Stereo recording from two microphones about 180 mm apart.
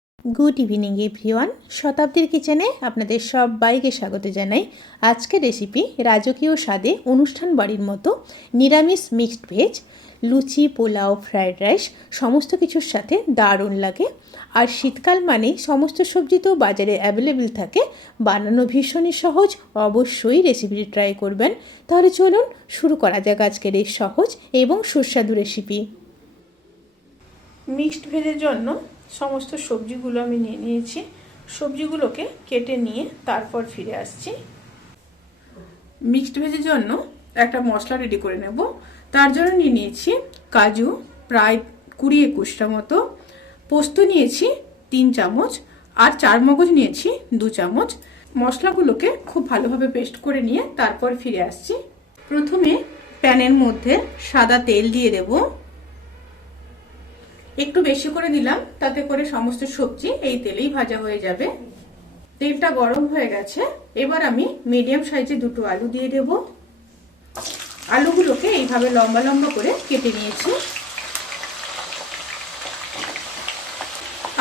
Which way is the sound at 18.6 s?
25° left (ahead or behind).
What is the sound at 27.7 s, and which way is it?
A woman's voice, centre (ahead or behind).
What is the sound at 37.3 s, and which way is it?
Speech, 70° left (ahead or behind).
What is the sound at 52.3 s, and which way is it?
A woman's voice, 55° left (ahead or behind).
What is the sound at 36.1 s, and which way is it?
Speech, 70° left (ahead or behind).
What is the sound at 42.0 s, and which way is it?
Speech, 75° left (ahead or behind).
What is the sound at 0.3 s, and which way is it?
Speech, 25° left (ahead or behind).